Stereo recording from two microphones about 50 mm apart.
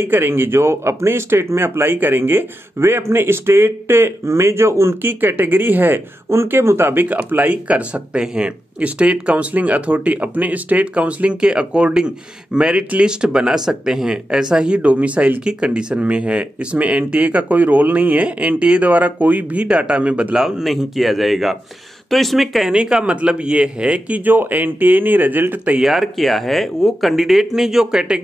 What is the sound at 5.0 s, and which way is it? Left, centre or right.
Speech, right.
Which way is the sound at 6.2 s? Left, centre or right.
Right.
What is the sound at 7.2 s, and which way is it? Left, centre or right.
Speech, right.